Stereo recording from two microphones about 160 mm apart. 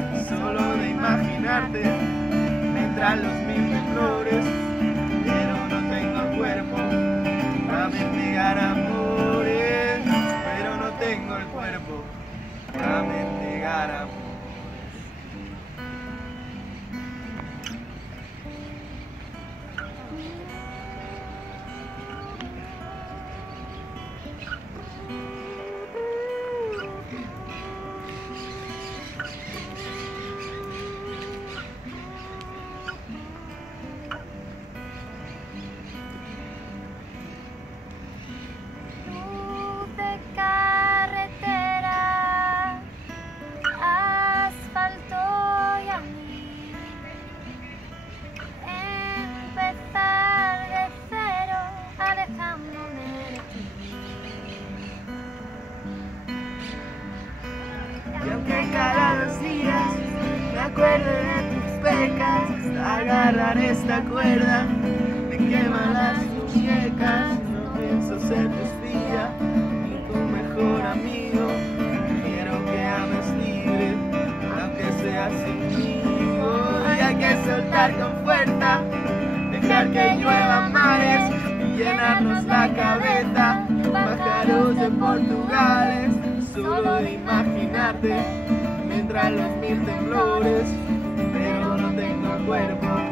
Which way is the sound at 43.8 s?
20° right (ahead or behind).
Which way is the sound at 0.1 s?
10° left (ahead or behind).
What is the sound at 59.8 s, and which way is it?
Music, 10° right (ahead or behind).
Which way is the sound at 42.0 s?
15° right (ahead or behind).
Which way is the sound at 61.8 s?
5° left (ahead or behind).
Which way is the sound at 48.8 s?
15° right (ahead or behind).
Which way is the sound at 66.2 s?
15° right (ahead or behind).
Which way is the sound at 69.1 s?
5° left (ahead or behind).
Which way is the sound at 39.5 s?
15° right (ahead or behind).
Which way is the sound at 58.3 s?
Centre (ahead or behind).